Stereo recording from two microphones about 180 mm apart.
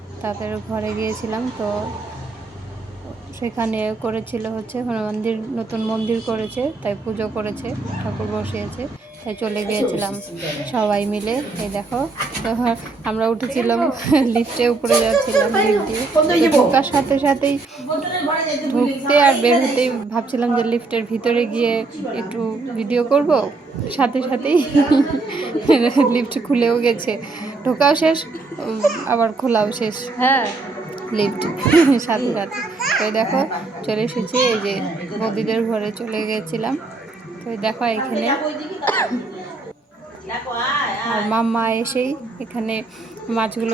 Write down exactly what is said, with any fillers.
তাদের ঘরে গিয়েছিলাম। তো সেখানে করেছিল হচ্ছে হনুমানজির নতুন মন্দির করেছে, তাই পুজো করেছে, ঠাকুর বসিয়েছে, তাই চলে গিয়েছিলাম সবাই মিলে। এই দেখো, তো আমরা উঠেছিলাম লিফটে, উপরে যাচ্ছিলাম লিফট দিয়ে। ঢোকার সাথে সাথেই ঢুকতে আর বের হতেই ভাবছিলাম যে লিফটের ভিতরে গিয়ে একটু ভিডিও করব, সাথে সাথেই লিফট খুলেও গেছে, ঢোকাও শেষ আবার খোলাও শেষ। হ্যাঁ, লিফট সাথে সাথে। তো দেখো চলে এসেছি, এই যে বৌদিদের ঘরে চলে গেছিলাম। তো দেখো এখানে আর মাম্মা এসেই এখানে মাছগুলো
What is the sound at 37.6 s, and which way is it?
Speech, 5° right (ahead or behind).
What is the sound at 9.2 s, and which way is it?
A woman's voice, 10° right (ahead or behind).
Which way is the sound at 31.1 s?
30° left (ahead or behind).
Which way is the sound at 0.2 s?
10° right (ahead or behind).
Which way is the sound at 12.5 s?
5° right (ahead or behind).